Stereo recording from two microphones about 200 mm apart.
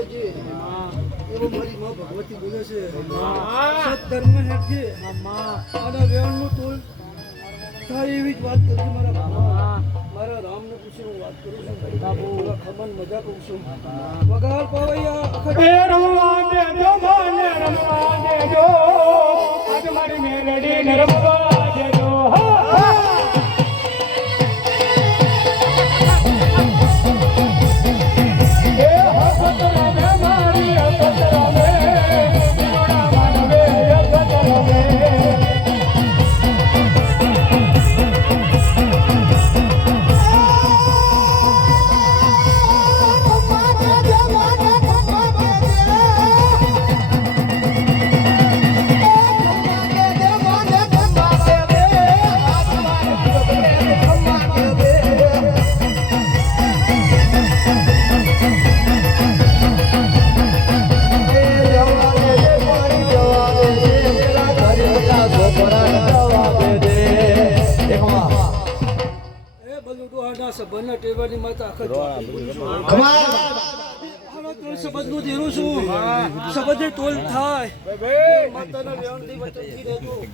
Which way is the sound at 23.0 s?
35° right (ahead or behind).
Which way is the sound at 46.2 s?
40° right (ahead or behind).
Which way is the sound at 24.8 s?
25° right (ahead or behind).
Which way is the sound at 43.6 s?
35° right (ahead or behind).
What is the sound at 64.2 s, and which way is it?
Music, 55° right (ahead or behind).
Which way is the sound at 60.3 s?
5° left (ahead or behind).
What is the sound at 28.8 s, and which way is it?
Music, 25° right (ahead or behind).